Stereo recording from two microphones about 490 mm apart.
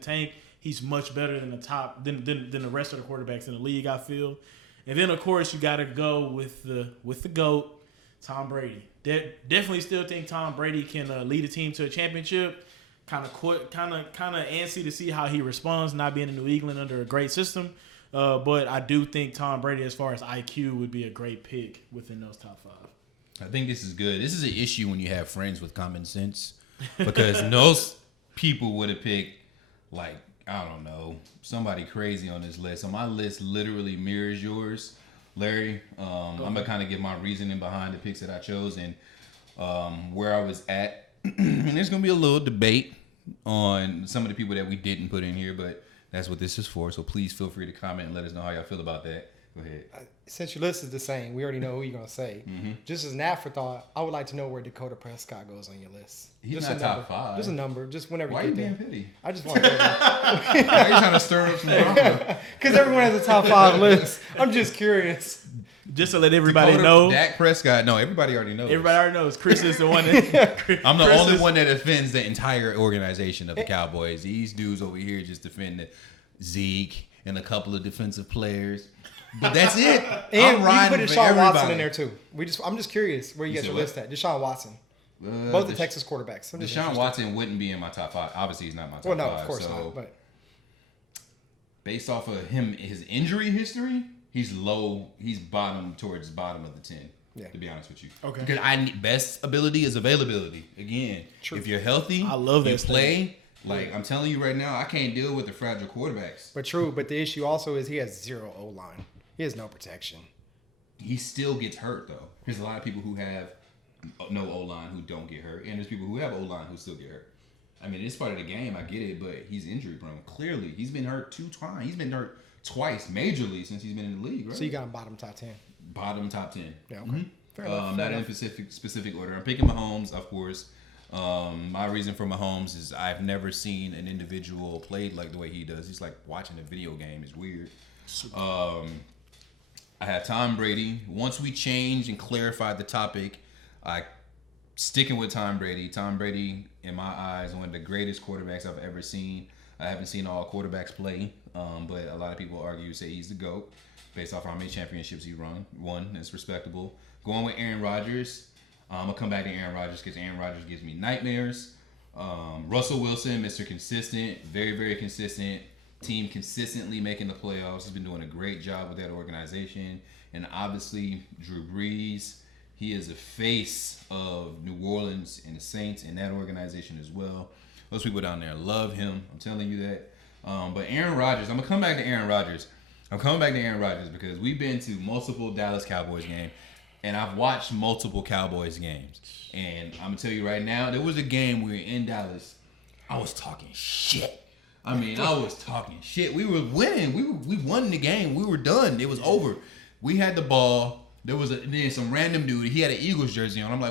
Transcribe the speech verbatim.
tank, he's much better than the top than, than than the rest of the quarterbacks in the league, I feel. And then of course you got to go with the with the GOAT, Tom Brady. De- definitely still think Tom Brady can uh, lead a team to a championship. Kind of kind of kind of antsy to see how he responds, not being in New England under a great system. Uh, but I do think Tom Brady, as far as I Q, would be a great pick within those top five. I think this is good. This is an issue when you have friends with common sense, because most people would have picked, like, I don't know, somebody crazy on this list. So my list literally mirrors yours, Larry. Um, I'm going to kind of give my reasoning behind the picks that I chose and um, where I was at. And there's going to be a little debate on some of the people that we didn't put in here, but that's what this is for. So please feel free to comment and let us know how y'all feel about that. Go ahead. Since your list is the same, we already know who you're going to say. Mm-hmm. Just as an afterthought, I would like to know where Dakota Prescott goes on your list. He's just not top five. Just a number. Just whenever Why you get there. Why are you being petty? I just want to know that. Why are you trying to stir up some drama? Because everyone has a top five list. I'm just curious. Just to let everybody Dakota, know. Dak Prescott. No, everybody already knows. Everybody already knows. Chris is the one that... I'm the Chris only is, one that offends the entire organization of the Cowboys. These dudes over here just defend Zeke and a couple of defensive players. But that's it. And I'm riding you put Deshaun Watson in there too. We just, I'm just curious where you, you get your what? list at. Deshaun Watson, uh, both the, the Texas quarterbacks. I'm Deshaun Watson wouldn't be in my top five. Obviously, he's not my top five. Well, no, five, of course so not. But based off of him, his injury history, he's low. He's bottom towards bottom of the ten. Yeah. To be honest with you. Okay. Because I need, best ability is availability. Again, True. if you're healthy, I love that you play. Thing. Like, I'm telling you right now, I can't deal with the fragile quarterbacks. But true, but the issue also is he has zero O-line. He has no protection. He still gets hurt, though. There's a lot of people who have no O-line who don't get hurt, and there's people who have O-line who still get hurt. I mean, it's part of the game. I get it, but he's injury prone. Clearly, he's been hurt two times. He's been hurt twice, majorly, since he's been in the league, right? So you got him bottom top ten. Bottom top ten. Yeah, okay. Mm-hmm. Fair enough. Um, fair not enough. in specific specific order. I'm picking Mahomes, of course. Um, my reason for Mahomes is I've never seen an individual played like the way he does. He's like watching a video game. It's weird. Um, I have Tom Brady. Once we changed and clarified the topic, I sticking with Tom Brady. Tom Brady, in my eyes, one of the greatest quarterbacks I've ever seen. I haven't seen all quarterbacks play, um, but a lot of people argue, say he's the GOAT based off how many championships he run. One, that's respectable. Going with Aaron Rodgers. Um, I'm going to come back to Aaron Rodgers because Aaron Rodgers gives me nightmares. Um, Russell Wilson, Mister Consistent, very, very consistent. Team consistently making the playoffs. He's been doing a great job with that organization. And obviously, Drew Brees, he is a face of New Orleans and the Saints and that organization as well. Those people down there love him. I'm telling you that. Um, but Aaron Rodgers, I'm going to come back to Aaron Rodgers. I'm coming back to Aaron Rodgers because we've been to multiple Dallas Cowboys games. And I've watched multiple Cowboys games. And I'm going to tell you right now, there was a game we were in Dallas. I was talking shit. I mean, I was talking shit. We were winning. We were, we won the game. We were done. It was over. We had the ball. There was a, then some random dude. He had an Eagles jersey on. I'm like,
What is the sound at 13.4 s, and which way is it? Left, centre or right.
Speech, right.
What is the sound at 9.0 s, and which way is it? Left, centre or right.
Speech, right.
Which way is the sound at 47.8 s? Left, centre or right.
Left.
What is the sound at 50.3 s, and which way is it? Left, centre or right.
Speech, centre.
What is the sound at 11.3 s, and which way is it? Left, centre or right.
Speech, right.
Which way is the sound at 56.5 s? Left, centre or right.
Centre.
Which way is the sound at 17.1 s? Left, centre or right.
Right.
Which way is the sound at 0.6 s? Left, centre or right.
Right.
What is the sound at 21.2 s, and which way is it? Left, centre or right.
Speech, right.